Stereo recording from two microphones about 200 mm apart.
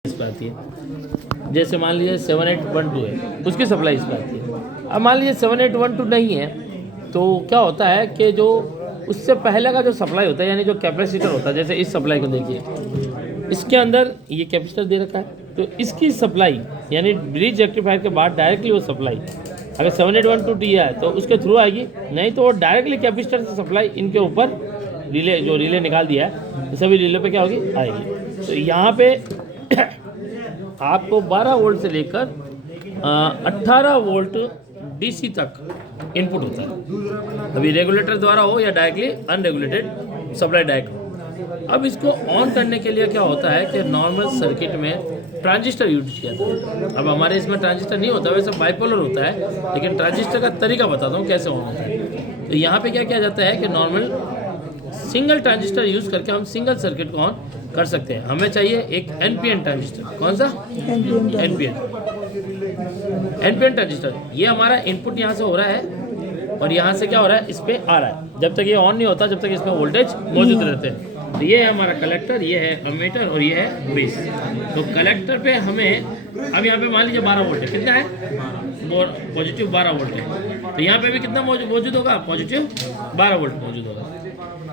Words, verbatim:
इस पर आती है। जैसे मान लीजिए सेवन एट वन टू है, उसकी सप्लाई इस पर आती है। अब मान लीजिए सेवन एट वन टू नहीं है तो क्या होता है कि जो उससे पहले का जो सप्लाई होता है, यानी जो कैपेसिटर होता है, जैसे इस सप्लाई को देखिए, इसके अंदर ये कैपेसिटर दे रखा है, तो इसकी सप्लाई यानी ब्रिज रेक्टिफायर के बाद डायरेक्टली वो सप्लाई अगर seven eight one two T है तो उसके थ्रू आएगी, नहीं तो वो डायरेक्टली कैपेसिटर से सप्लाई इनके ऊपर रिले जो रिले निकाल दिया है सभी रिले पे क्या होगी, आएगी। तो यहाँ पे आपको बारह वोल्ट से लेकर अट्ठारह वोल्ट डीसी तक इनपुट होता है, अभी रेगुलेटर द्वारा हो या डायरेक्टली अनरेगुलेटेड सप्लाई डायरेक्ट हो। अब इसको ऑन करने के लिए क्या होता है कि नॉर्मल सर्किट में ट्रांजिस्टर यूज किया जाता है। अब हमारे इसमें ट्रांजिस्टर नहीं होता, वैसे बाइपोलर होता है, लेकिन ट्रांजिस्टर का तरीका बताता हूँ कैसे ऑन होता है। तो यहाँ पे क्या किया जाता है कि नॉर्मल सिंगल ट्रांजिस्टर यूज़ करके हम सिंगल सर्किट को ऑन कर सकते हैं। हमें चाहिए एक एन पी एन ट्रांजिस्टर। कौन सा? N P N N P N transistor. ये हमारा इनपुट यहाँ से हो रहा है और यहाँ से क्या हो रहा है, इस पर आ रहा है। जब तक ये ऑन नहीं होता, जब तक इसमें वोल्टेज मौजूद रहते हैं। तो ये है हमारा कलेक्टर, ये है अमीटर और ये है बेस। तो कलेक्टर पे हमें अब यहाँ पे मान लीजिए बारह वोल्ट है, कितना है, पॉजिटिव बारह वोल्ट है। तो यहाँ पे भी कितना मौजूद होगा, पॉजिटिव बारह वोल्ट मौजूद होगा।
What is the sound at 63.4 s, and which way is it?
A man's voice, 55° left (ahead or behind).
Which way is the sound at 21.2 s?
30° right (ahead or behind).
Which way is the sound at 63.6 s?
55° left (ahead or behind).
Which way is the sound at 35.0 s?
55° left (ahead or behind).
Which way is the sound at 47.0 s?
65° left (ahead or behind).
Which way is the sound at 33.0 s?
30° left (ahead or behind).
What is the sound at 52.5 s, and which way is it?
A man's voice, 55° left (ahead or behind).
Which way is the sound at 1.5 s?
35° left (ahead or behind).